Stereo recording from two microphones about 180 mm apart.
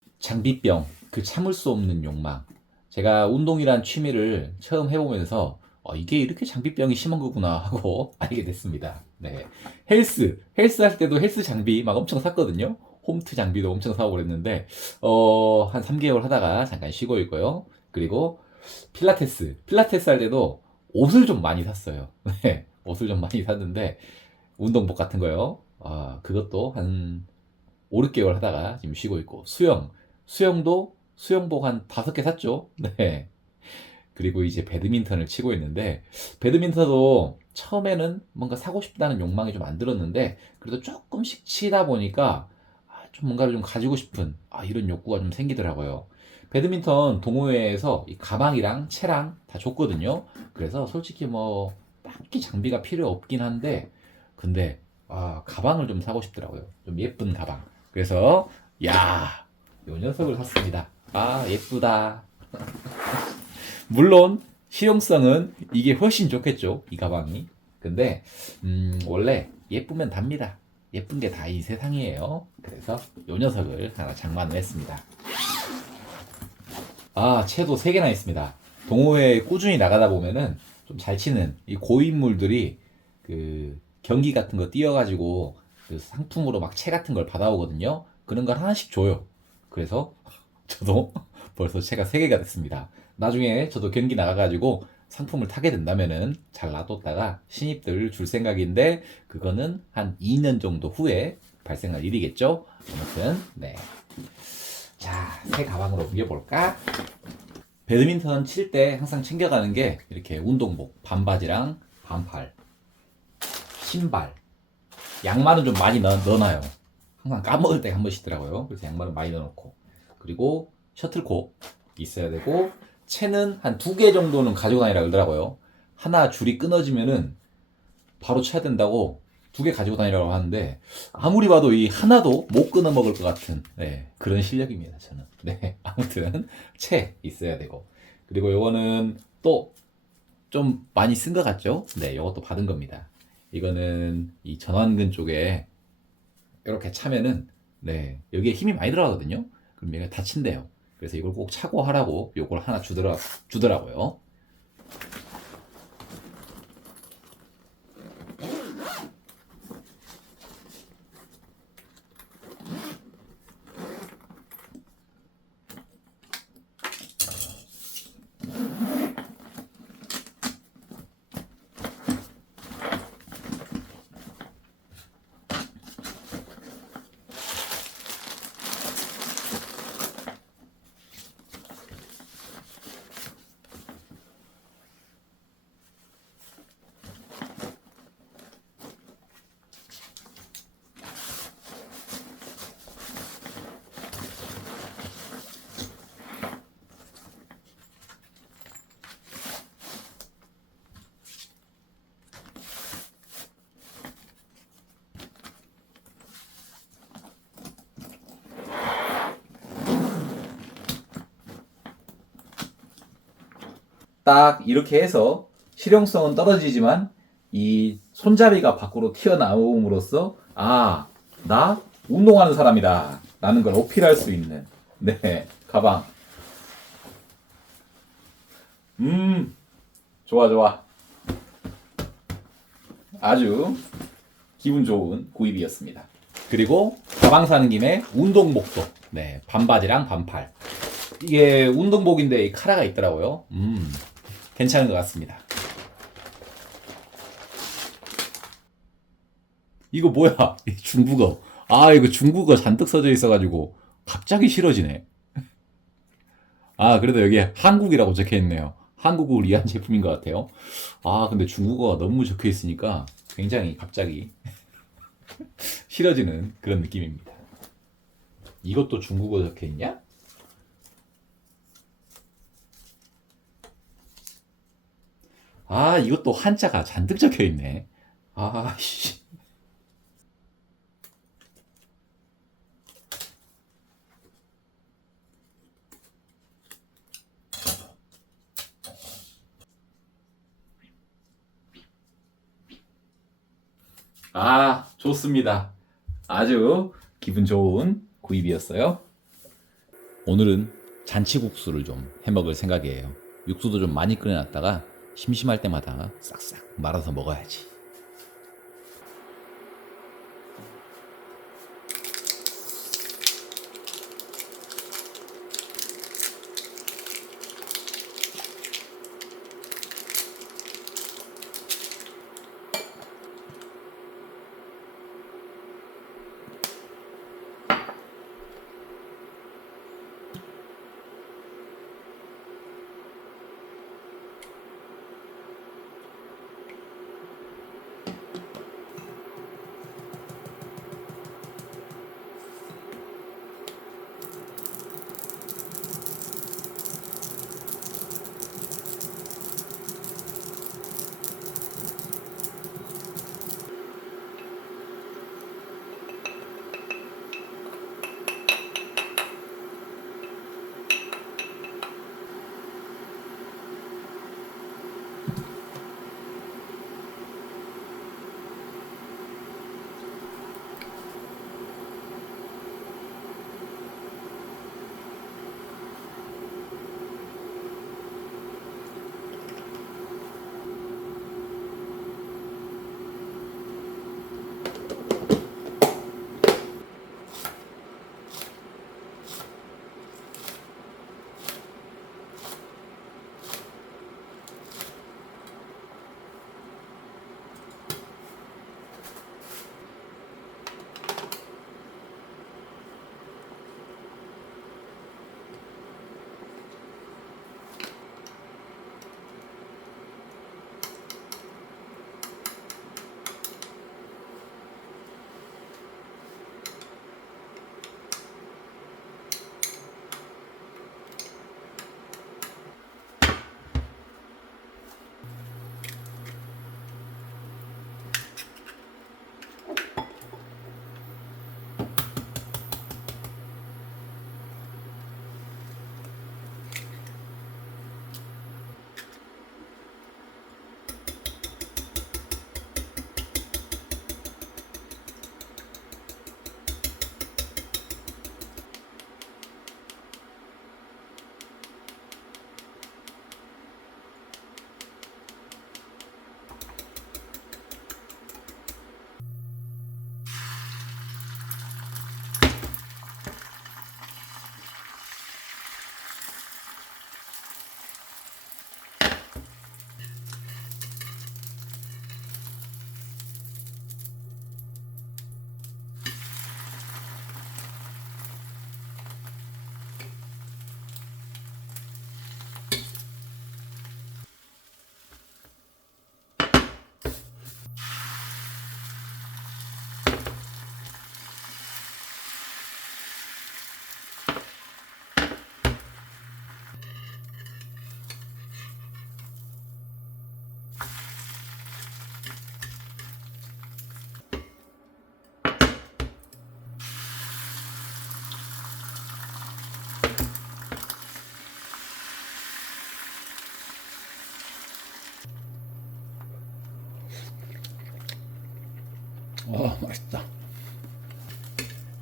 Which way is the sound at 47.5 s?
35° right (ahead or behind).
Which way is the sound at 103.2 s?
30° right (ahead or behind).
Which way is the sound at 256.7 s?
45° right (ahead or behind).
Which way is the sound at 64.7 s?
40° right (ahead or behind).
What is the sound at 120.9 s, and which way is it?
Speech, 40° right (ahead or behind).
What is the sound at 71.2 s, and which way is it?
Speech, 40° right (ahead or behind).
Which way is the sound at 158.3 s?
Centre (ahead or behind).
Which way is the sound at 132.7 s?
40° right (ahead or behind).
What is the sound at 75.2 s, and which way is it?
Drill, 5° left (ahead or behind).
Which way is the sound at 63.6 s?
40° right (ahead or behind).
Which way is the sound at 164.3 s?
5° right (ahead or behind).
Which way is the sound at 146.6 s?
40° right (ahead or behind).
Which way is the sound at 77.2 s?
40° right (ahead or behind).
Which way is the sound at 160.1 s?
Centre (ahead or behind).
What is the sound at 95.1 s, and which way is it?
Speech, 40° right (ahead or behind).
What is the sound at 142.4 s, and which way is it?
Speech, 40° right (ahead or behind).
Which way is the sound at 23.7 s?
35° right (ahead or behind).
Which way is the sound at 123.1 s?
35° right (ahead or behind).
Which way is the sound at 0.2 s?
35° right (ahead or behind).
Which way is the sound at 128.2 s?
35° right (ahead or behind).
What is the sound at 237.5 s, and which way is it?
Speech, 40° right (ahead or behind).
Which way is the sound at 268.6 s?
40° right (ahead or behind).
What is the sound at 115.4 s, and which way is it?
Speech, 35° right (ahead or behind).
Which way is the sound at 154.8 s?
Centre (ahead or behind).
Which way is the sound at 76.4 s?
Centre (ahead or behind).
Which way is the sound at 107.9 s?
40° right (ahead or behind).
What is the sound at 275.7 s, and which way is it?
Speech, 45° right (ahead or behind).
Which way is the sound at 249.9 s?
45° right (ahead or behind).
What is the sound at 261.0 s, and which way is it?
Speech, 40° right (ahead or behind).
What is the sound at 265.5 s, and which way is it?
Speech, 45° right (ahead or behind).